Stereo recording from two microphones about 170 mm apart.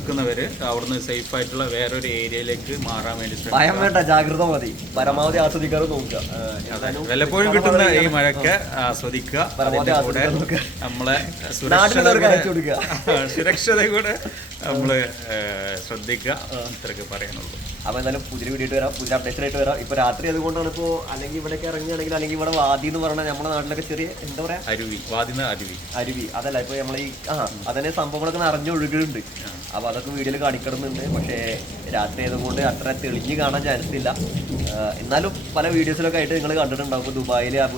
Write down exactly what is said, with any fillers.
ക്കുന്നവര് അവിടുന്ന് സേഫ് ആയിട്ടുള്ള വേറൊരു ഏരിയയിലേക്ക് മാറാൻ വേണ്ടി ഭയം വേണ്ട, ജാഗ്രത മതി, പരമാവധി ആസ്വദിക്കാറ് നോക്കുക. വല്ലപ്പോഴും കിട്ടുന്ന ഈ മഴയ്ക്ക് ആസ്വദിക്കുക, കൂടെ നമ്മളെ സുരക്ഷത കൂടെ നമ്മള് ശ്രദ്ധിക്കുക, ഇത്രയൊക്കെ പറയാനുള്ളൂ. അപ്പൊ എന്തായാലും പുതിയ വീഡിയോ വരാം, പുതിയ അപ്ഡേഷൻ ആയിട്ട് വരാം. ഇപ്പൊ രാത്രി അതുകൊണ്ടാണ് ഇപ്പോ അല്ലെങ്കിൽ ഇവിടേക്ക് ഇറങ്ങുകയാണെങ്കിൽ അല്ലെങ്കിൽ ഇവിടെ വാദി എന്ന് പറഞ്ഞാൽ നമ്മുടെ നാട്ടിലൊക്കെ ചെറിയ എന്താ പറയാ അരുവി, വാദി അരുവി അരുവി അതല്ല ഇപ്പൊ നമ്മളെ ഈ ആ അതന്നെ സംഭവങ്ങളൊക്കെ നിറഞ്ഞൊഴുകുന്നുണ്ട്. അപ്പൊ അതൊക്കെ വീഡിയോയിൽ കാണിക്കണമെന്നുണ്ട്. പക്ഷേ രാത്രി ആയതുകൊണ്ട് അത്ര തെളിഞ്ഞ് കാണാൻ ചാൻസ് ഇല്ല. എന്നാലും പല വീഡിയോസിലൊക്കെ ആയിട്ട് നിങ്ങൾ കണ്ടിട്ടുണ്ടാവും. ഇപ്പൊ ദുബായിൽ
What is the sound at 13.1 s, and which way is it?
Speech, 25° left (ahead or behind).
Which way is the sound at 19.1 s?
10° right (ahead or behind).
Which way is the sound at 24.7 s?
25° left (ahead or behind).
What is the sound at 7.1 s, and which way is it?
Speech, 25° left (ahead or behind).